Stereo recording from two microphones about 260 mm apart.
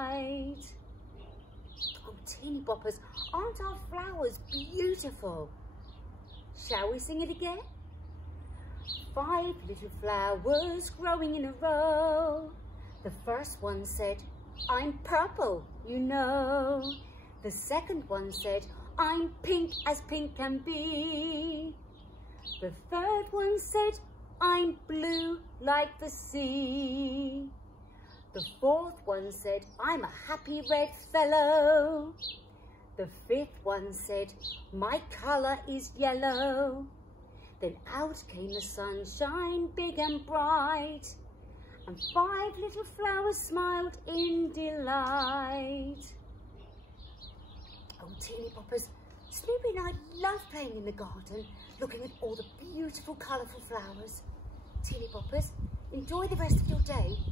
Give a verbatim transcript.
Oh, teeny boppers, aren't our flowers beautiful? Shall we sing it again? Five little flowers growing in a row. The first one said, I'm purple, you know. The second one said, I'm pink as pink can be. The third one said, I'm blue like the sea. The fourth one said, I'm a happy red fellow. The fifth one said, my colour is yellow. Then out came the sunshine, big and bright, and five little flowers smiled in delight. Oh, teeny boppers, Snoopy and I love playing in the garden, looking at all the beautiful, colourful flowers. Teeny boppers, enjoy the rest of your day.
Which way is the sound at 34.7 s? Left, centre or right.
Centre.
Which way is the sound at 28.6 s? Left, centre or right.
Centre.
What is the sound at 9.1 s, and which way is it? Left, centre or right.
A woman's voice, centre.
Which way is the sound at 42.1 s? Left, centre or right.
Centre.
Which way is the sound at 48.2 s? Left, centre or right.
Centre.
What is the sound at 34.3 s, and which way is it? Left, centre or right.
A woman's voice, left.